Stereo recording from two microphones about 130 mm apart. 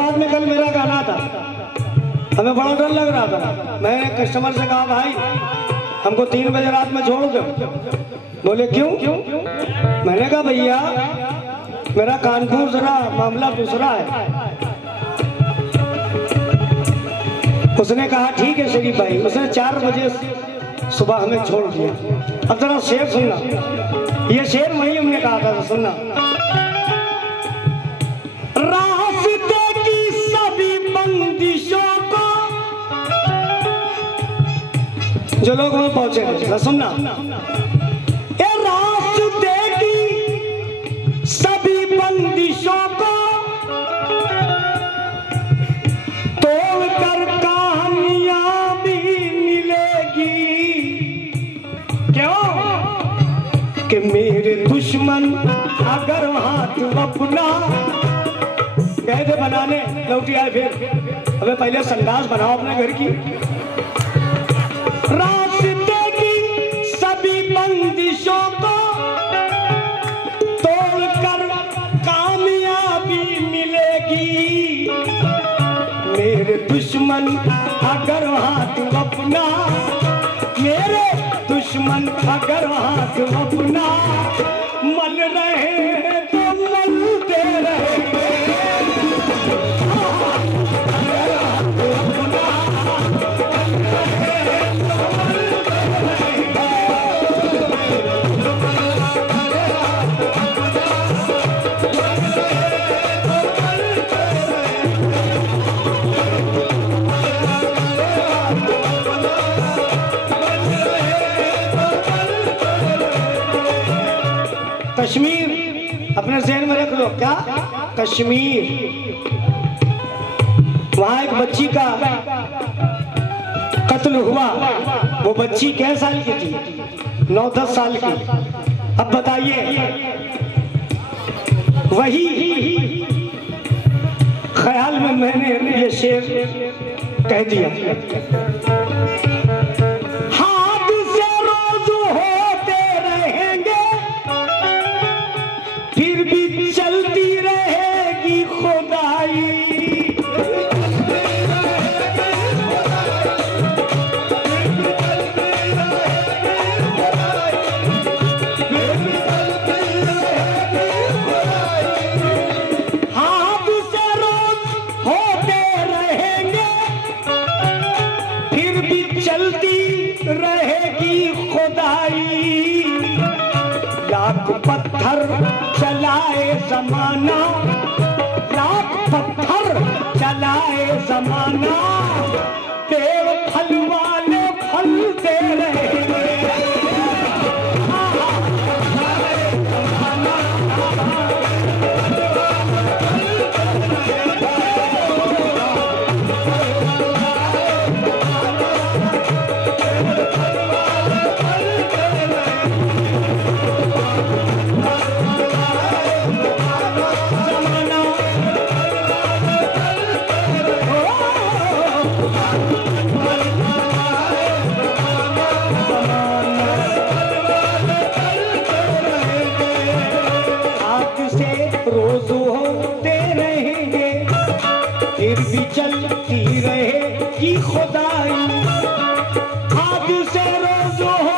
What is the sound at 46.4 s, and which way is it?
Music, 20° left (ahead or behind).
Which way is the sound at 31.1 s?
20° left (ahead or behind).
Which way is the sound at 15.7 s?
20° left (ahead or behind).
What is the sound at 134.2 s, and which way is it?
A man's voice, 20° left (ahead or behind).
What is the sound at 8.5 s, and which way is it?
A man's voice, 20° left (ahead or behind).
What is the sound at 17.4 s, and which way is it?
A man's voice, 20° left (ahead or behind).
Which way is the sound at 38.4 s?
20° left (ahead or behind).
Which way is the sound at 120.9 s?
20° left (ahead or behind).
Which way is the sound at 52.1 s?
20° left (ahead or behind).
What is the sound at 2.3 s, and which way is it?
A man's voice, 20° left (ahead or behind).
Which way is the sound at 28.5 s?
20° left (ahead or behind).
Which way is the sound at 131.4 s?
20° left (ahead or behind).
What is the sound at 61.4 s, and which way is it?
A man's voice, 20° left (ahead or behind).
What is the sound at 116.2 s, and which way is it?
A man's voice, 20° left (ahead or behind).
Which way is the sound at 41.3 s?
20° left (ahead or behind).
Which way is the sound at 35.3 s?
20° left (ahead or behind).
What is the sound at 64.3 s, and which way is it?
Music, 20° left (ahead or behind).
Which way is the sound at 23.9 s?
20° left (ahead or behind).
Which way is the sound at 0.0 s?
20° left (ahead or behind).